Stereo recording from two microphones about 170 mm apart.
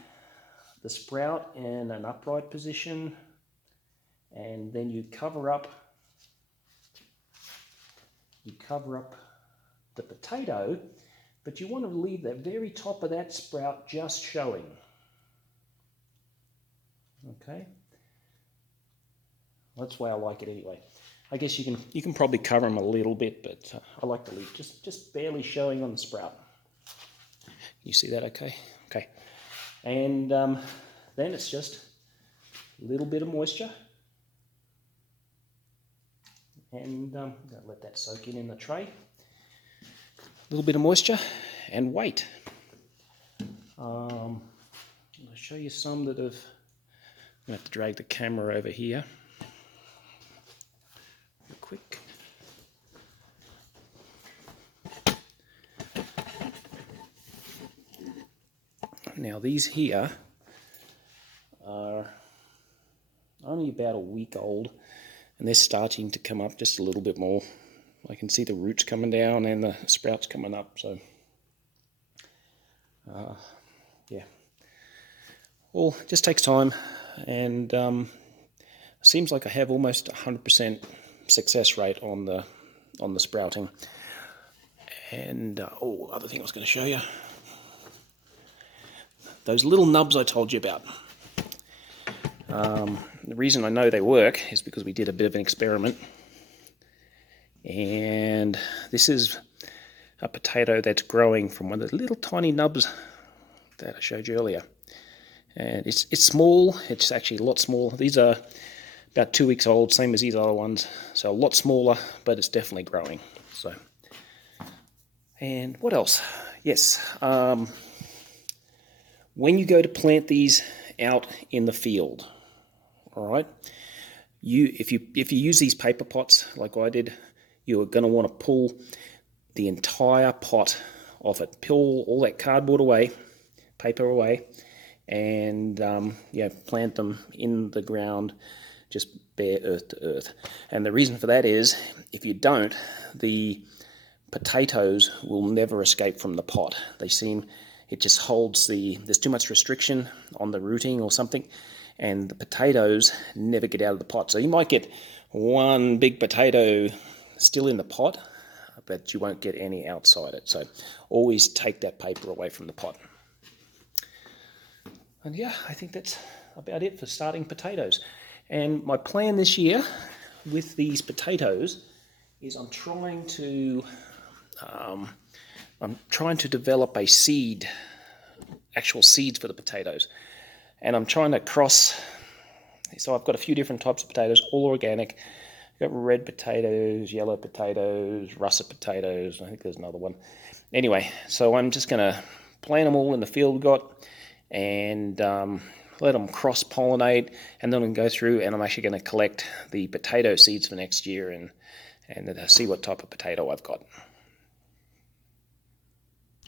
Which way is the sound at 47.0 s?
40° left (ahead or behind).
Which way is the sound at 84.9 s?
Centre (ahead or behind).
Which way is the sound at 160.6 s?
30° right (ahead or behind).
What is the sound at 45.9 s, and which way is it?
Speech, 60° left (ahead or behind).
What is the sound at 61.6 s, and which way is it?
Speech, 50° right (ahead or behind).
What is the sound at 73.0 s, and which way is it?
Speech, 40° right (ahead or behind).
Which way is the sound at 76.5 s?
25° right (ahead or behind).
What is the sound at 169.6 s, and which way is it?
Speech, 35° left (ahead or behind).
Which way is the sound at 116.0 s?
10° right (ahead or behind).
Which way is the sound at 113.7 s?
20° left (ahead or behind).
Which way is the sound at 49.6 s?
60° left (ahead or behind).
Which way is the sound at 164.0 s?
40° left (ahead or behind).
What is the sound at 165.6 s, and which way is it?
Speech, 15° left (ahead or behind).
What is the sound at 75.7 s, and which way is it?
Speech, 55° right (ahead or behind).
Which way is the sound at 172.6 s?
75° right (ahead or behind).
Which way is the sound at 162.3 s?
5° right (ahead or behind).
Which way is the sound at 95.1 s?
40° left (ahead or behind).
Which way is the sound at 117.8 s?
45° right (ahead or behind).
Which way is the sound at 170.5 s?
50° right (ahead or behind).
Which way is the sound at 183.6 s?
5° right (ahead or behind).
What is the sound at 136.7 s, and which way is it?
Speech, 25° right (ahead or behind).